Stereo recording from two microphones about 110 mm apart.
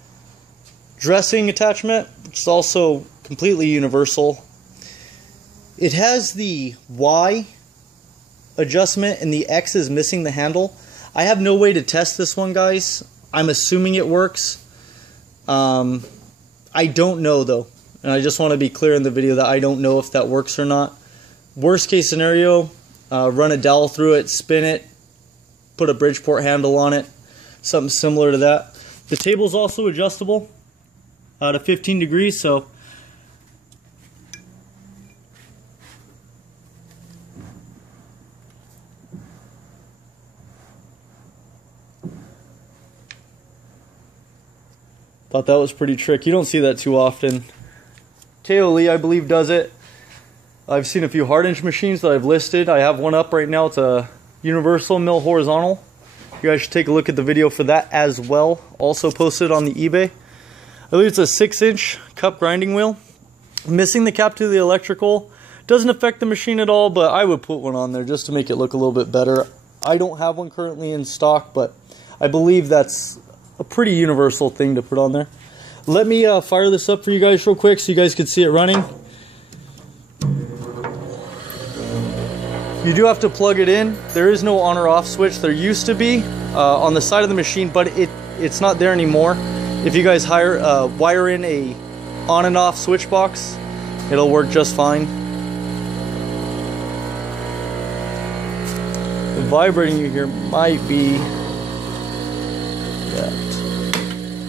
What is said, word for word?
dressing attachment, which is also completely universal. It has the Y adjustment and the X is missing the handle. I have no way to test this one, guys. I'm assuming it works. Um, I don't know though, and I just want to be clear in the video that I don't know if that works or not. Worst case scenario, uh, run a dowel through it, spin it, put a Bridgeport handle on it, something similar to that. The table is also adjustable uh, to fifteen degrees, so thought that was pretty trick. You don't see that too often. Kaoli, I believe, does it. I've seen a few hard-inch machines that I've listed. I have one up right now. It's a universal mill horizontal. You guys should take a look at the video for that as well. Also posted on the eBay. I believe it's a six-inch cup grinding wheel. Missing the cap to the electrical. Doesn't affect the machine at all, but I would put one on there just to make it look a little bit better. I don't have one currently in stock, but I believe that's a pretty universal thing to put on there. Let me uh, fire this up for you guys real quick so you guys can see it running. You do have to plug it in. There is no on or off switch. There used to be uh, on the side of the machine, but it it's not there anymore. If you guys hire uh, wire in a on and off switch box, it'll work just fine. The vibrating you hear might be that.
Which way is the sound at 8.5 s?
45° left (ahead or behind).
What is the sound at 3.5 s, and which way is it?
Speech, 35° left (ahead or behind).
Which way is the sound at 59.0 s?
5° left (ahead or behind).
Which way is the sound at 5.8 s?
55° left (ahead or behind).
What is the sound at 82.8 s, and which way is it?
Speech, 20° left (ahead or behind).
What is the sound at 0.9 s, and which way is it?
Speech, 35° left (ahead or behind).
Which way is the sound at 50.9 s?
15° right (ahead or behind).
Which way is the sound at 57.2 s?
10° left (ahead or behind).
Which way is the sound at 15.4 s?
50° left (ahead or behind).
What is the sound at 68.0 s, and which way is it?
Speech, 40° left (ahead or behind).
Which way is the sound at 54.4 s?
10° right (ahead or behind).